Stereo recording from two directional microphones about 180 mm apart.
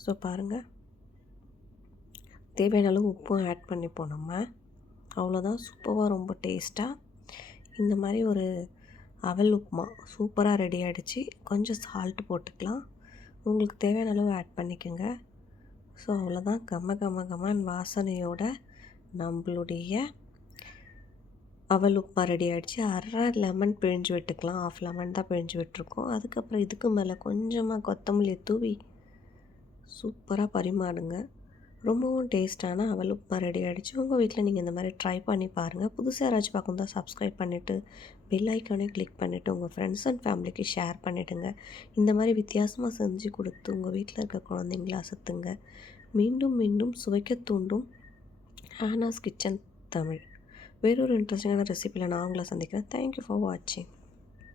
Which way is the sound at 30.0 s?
25° left (ahead or behind).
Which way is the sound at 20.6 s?
25° left (ahead or behind).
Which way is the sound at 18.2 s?
30° left (ahead or behind).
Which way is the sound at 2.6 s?
25° left (ahead or behind).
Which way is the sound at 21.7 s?
25° left (ahead or behind).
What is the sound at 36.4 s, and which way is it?
Speech, 25° left (ahead or behind).